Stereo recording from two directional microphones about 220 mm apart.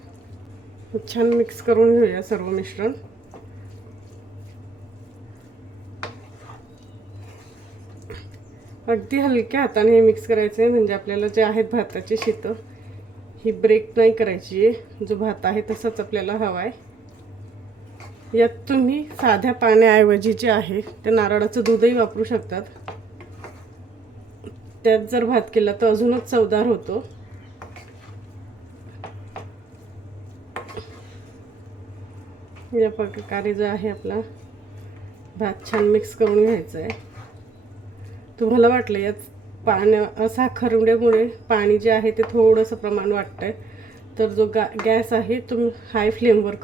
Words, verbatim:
छान मिक्स करून घेऊया सर्व मिश्रण. अगदी हलक्या हाताने हे मिक्स करायचं आहे, म्हणजे आपल्याला जे आहेत भाताची शीतं ही ब्रेक नाही करायची आहे. जो भात आहे तसाच आपल्याला हवा आहे. यात तुम्ही साध्या पाण्याऐवजी जे आहे ते नारळाचं दूधही वापरू शकतात. त्यात जर भात केला तर अजूनच चवदार होतो. या प्रकारे जो आहे आपला भात छान मिक्स करून घ्यायचा आहे. तुम्हाला वाटलं यात पाण्या साखरेमुळे पाणी जे आहे ते थोडंसं प्रमाण वाटतंय, तर जो गा गॅस आहे तुम्ही हाय फ्लेमवर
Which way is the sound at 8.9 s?
45° right (ahead or behind).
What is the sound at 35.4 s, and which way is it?
Speech, 40° right (ahead or behind).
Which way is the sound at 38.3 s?
40° right (ahead or behind).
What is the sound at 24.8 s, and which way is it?
Speech, 45° right (ahead or behind).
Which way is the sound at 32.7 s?
40° right (ahead or behind).